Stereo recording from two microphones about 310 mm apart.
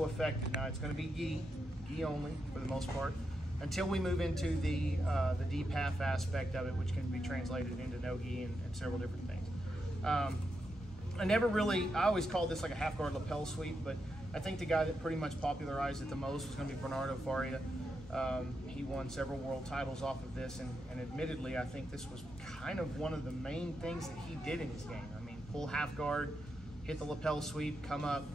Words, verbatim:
Affected. Now it's going to be ghee, ghee only for the most part, until we move into the uh, the D P A F aspect of it, which can be translated into no ghee and, and several different things. Um, I never really, I always called this like a half guard lapel sweep, but I think the guy that pretty much popularized it the most was going to be Bernardo Faria. Um, he won several world titles off of this, and, and admittedly, I think this was kind of one of the main things that he did in his game. I mean, pull half guard, hit the lapel sweep, come up,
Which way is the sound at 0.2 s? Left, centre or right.
Centre.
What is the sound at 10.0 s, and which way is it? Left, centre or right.
Speech, centre.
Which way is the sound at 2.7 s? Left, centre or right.
Centre.